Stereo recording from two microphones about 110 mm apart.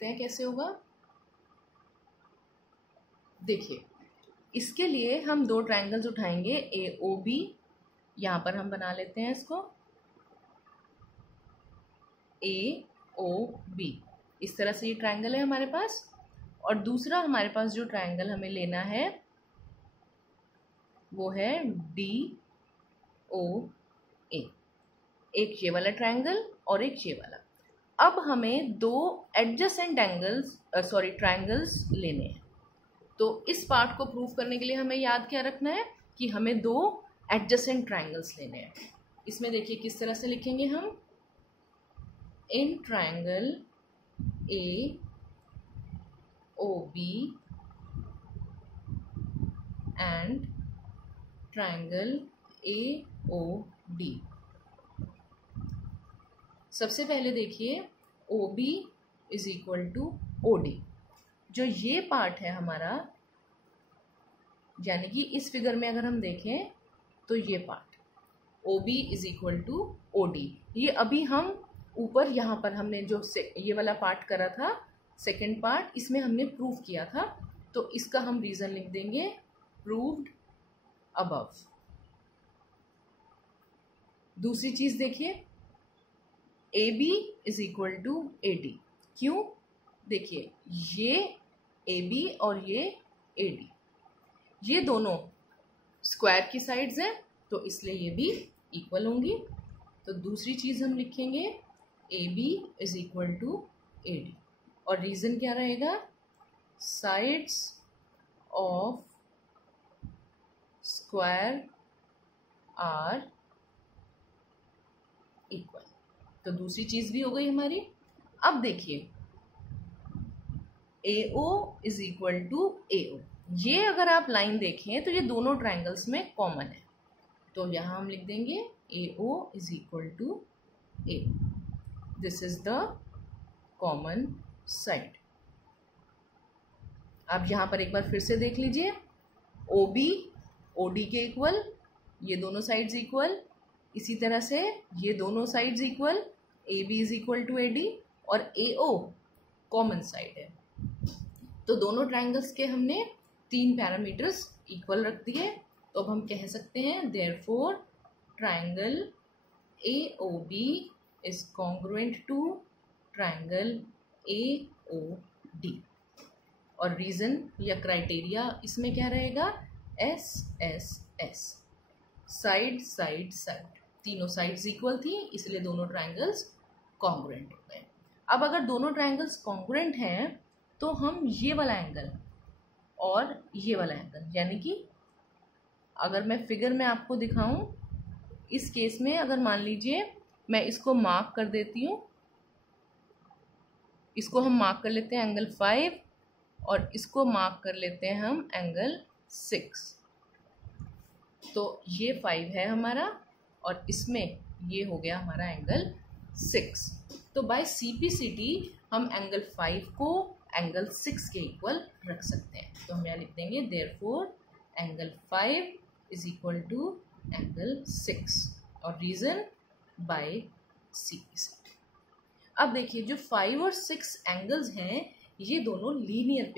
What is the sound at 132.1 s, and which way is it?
A woman's voice, 30° left (ahead or behind).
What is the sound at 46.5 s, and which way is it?
A woman's voice, 40° left (ahead or behind).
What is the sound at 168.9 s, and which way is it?
A woman's voice, 25° left (ahead or behind).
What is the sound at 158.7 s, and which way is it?
Speech, 35° left (ahead or behind).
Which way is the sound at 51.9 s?
35° left (ahead or behind).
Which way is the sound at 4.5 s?
20° left (ahead or behind).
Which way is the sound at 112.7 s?
20° left (ahead or behind).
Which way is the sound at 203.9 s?
5° left (ahead or behind).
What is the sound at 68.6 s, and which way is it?
Speech, 45° left (ahead or behind).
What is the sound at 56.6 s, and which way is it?
A woman's voice, 40° left (ahead or behind).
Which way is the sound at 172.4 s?
25° left (ahead or behind).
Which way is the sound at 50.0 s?
35° left (ahead or behind).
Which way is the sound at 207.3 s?
35° left (ahead or behind).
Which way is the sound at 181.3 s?
20° left (ahead or behind).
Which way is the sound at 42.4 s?
50° left (ahead or behind).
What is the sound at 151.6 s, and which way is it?
Speech, 30° left (ahead or behind).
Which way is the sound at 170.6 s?
30° left (ahead or behind).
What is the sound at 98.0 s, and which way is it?
A woman's voice, 40° left (ahead or behind).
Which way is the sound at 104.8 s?
30° left (ahead or behind).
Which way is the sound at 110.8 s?
25° left (ahead or behind).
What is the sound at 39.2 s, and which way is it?
A woman's voice, 45° left (ahead or behind).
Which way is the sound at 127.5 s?
35° left (ahead or behind).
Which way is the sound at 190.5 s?
10° right (ahead or behind).